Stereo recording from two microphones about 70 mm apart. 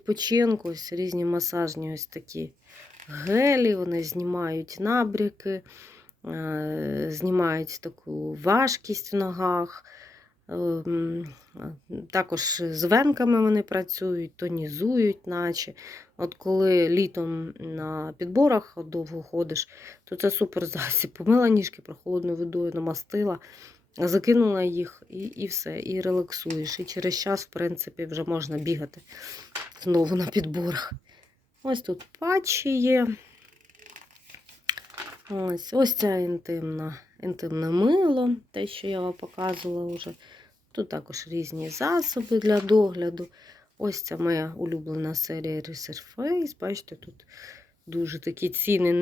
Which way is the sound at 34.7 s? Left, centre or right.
Right.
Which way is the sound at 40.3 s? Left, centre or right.
Right.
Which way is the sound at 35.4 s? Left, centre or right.
Right.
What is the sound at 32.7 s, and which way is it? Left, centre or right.
Speech, right.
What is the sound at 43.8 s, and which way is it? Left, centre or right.
Speech, right.